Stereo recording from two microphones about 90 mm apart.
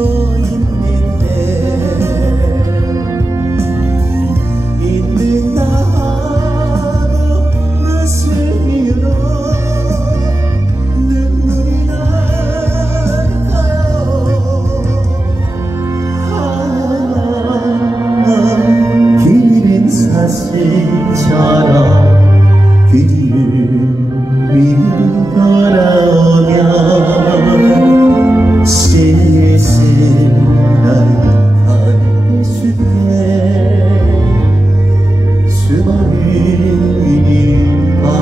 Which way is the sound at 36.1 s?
40° right (ahead or behind).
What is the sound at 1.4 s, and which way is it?
Music, 30° right (ahead or behind).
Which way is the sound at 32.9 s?
35° right (ahead or behind).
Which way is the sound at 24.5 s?
35° right (ahead or behind).